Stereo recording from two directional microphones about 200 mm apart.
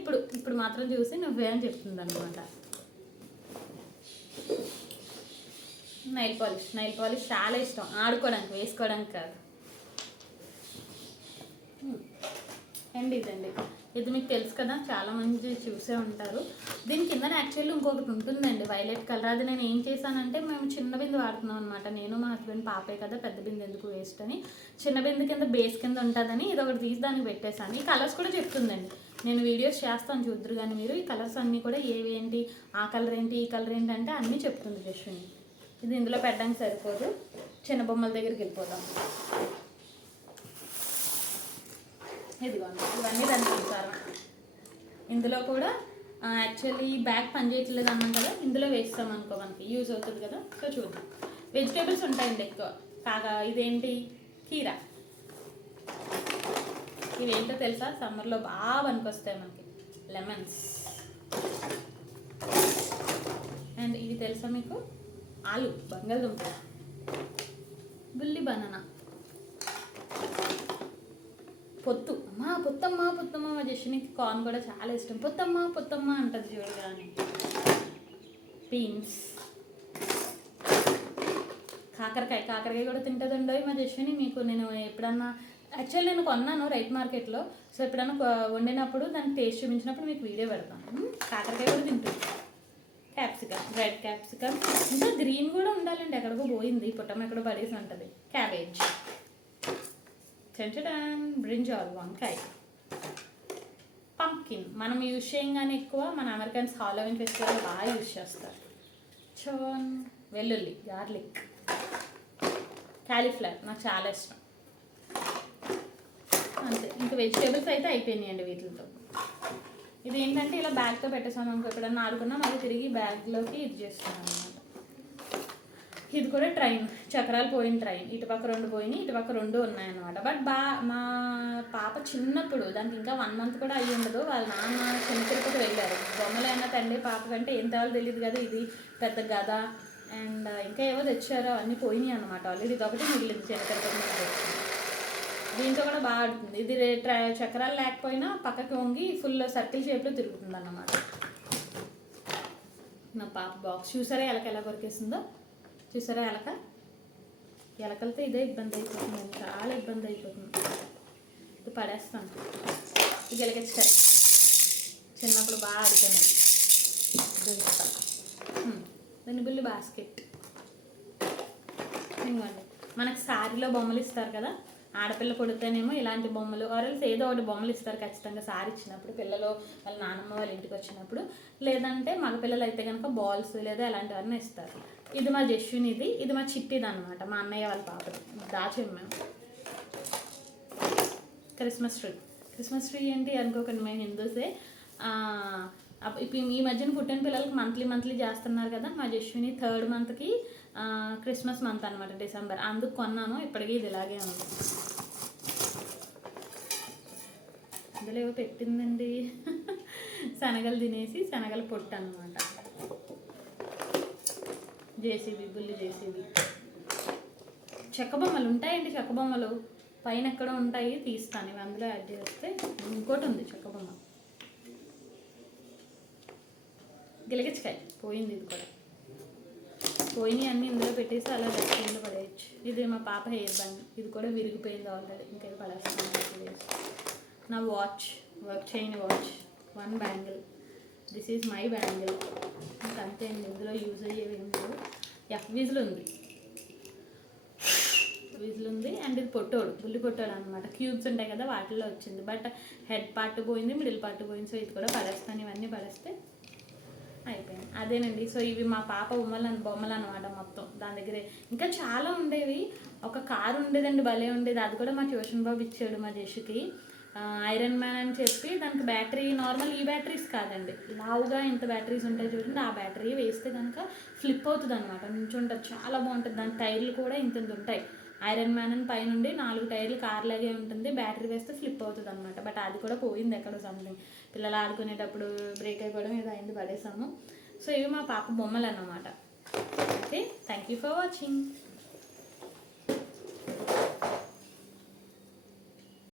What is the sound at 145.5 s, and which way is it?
A woman's voice, 5° left (ahead or behind).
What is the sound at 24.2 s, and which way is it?
A woman's voice, 15° left (ahead or behind).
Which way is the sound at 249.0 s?
5° left (ahead or behind).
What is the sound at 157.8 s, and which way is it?
A woman's voice, 10° left (ahead or behind).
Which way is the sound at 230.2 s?
10° left (ahead or behind).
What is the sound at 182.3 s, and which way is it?
A woman's voice, 10° left (ahead or behind).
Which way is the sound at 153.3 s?
10° left (ahead or behind).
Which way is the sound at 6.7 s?
10° left (ahead or behind).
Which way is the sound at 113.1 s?
10° left (ahead or behind).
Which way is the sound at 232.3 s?
10° left (ahead or behind).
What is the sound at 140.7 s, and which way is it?
A woman's voice, 10° left (ahead or behind).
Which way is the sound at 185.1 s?
10° left (ahead or behind).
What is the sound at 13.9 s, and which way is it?
A woman's voice, 10° left (ahead or behind).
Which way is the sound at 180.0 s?
10° left (ahead or behind).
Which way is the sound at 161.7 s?
10° left (ahead or behind).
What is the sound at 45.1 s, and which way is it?
A woman's voice, 15° left (ahead or behind).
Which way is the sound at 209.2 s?
10° left (ahead or behind).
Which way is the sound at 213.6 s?
5° right (ahead or behind).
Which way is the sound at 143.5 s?
10° left (ahead or behind).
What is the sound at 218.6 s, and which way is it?
Speech, 10° left (ahead or behind).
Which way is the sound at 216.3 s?
30° right (ahead or behind).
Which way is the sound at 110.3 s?
10° left (ahead or behind).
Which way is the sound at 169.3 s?
10° left (ahead or behind).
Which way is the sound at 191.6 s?
10° left (ahead or behind).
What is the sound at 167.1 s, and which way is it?
Rattle, 25° right (ahead or behind).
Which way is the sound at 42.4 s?
Centre (ahead or behind).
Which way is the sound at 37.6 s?
5° left (ahead or behind).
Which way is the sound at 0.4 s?
15° left (ahead or behind).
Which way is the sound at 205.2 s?
20° right (ahead or behind).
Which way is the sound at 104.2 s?
10° left (ahead or behind).